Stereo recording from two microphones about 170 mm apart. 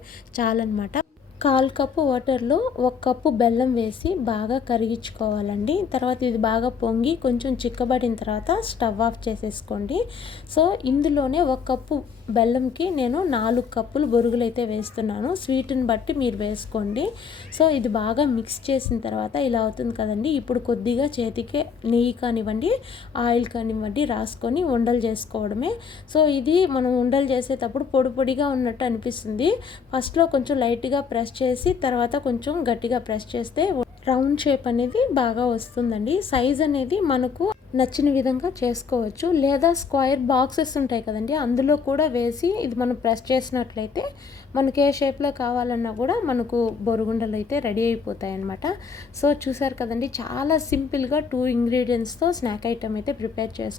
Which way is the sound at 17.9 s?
30° left (ahead or behind).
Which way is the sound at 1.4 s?
30° left (ahead or behind).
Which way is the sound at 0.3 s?
55° left (ahead or behind).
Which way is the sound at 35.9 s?
35° left (ahead or behind).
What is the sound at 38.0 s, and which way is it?
A woman's voice, 15° left (ahead or behind).